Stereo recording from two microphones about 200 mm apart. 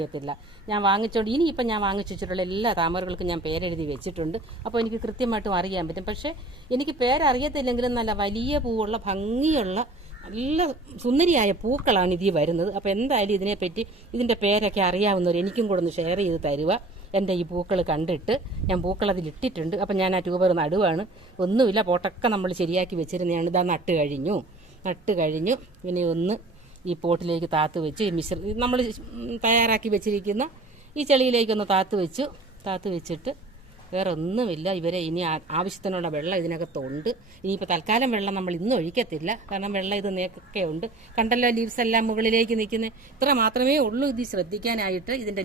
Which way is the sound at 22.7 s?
35° right (ahead or behind).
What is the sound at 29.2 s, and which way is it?
Speech, 35° right (ahead or behind).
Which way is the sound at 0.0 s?
25° right (ahead or behind).